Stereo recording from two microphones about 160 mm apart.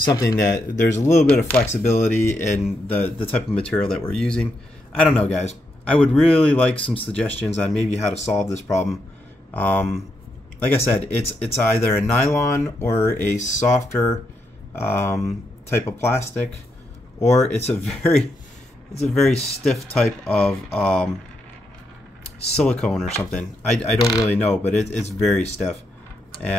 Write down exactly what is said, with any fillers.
something that there's a little bit of flexibility in the, the type of material that we're using. I don't know, guys. I would really like some suggestions on maybe how to solve this problem. Um, like I said, it's it's either a nylon or a softer um, type of plastic, or it's a very it's a very stiff type of um, silicone or something. I, I don't really know, but it, it's very stiff.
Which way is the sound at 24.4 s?
45° left (ahead or behind).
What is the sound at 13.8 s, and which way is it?
Speech, 20° left (ahead or behind).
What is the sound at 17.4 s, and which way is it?
Speech, 45° left (ahead or behind).